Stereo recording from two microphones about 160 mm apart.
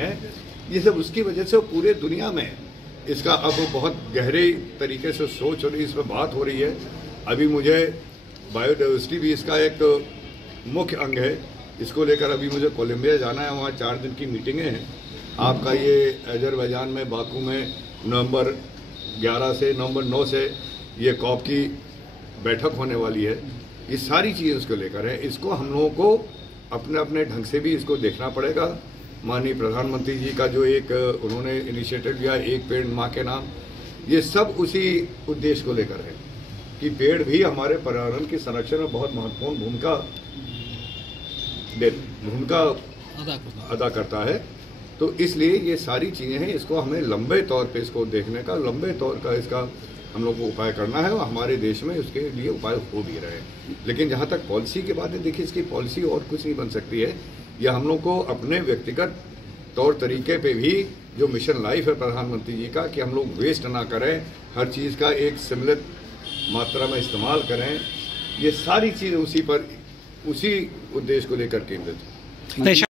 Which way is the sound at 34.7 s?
50° right (ahead or behind).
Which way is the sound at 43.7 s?
10° right (ahead or behind).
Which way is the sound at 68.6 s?
10° right (ahead or behind).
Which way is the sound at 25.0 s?
10° right (ahead or behind).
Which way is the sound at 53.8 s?
10° right (ahead or behind).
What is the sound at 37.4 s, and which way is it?
Speech, 10° right (ahead or behind).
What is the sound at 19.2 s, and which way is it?
Speech, 10° right (ahead or behind).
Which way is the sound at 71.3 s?
10° right (ahead or behind).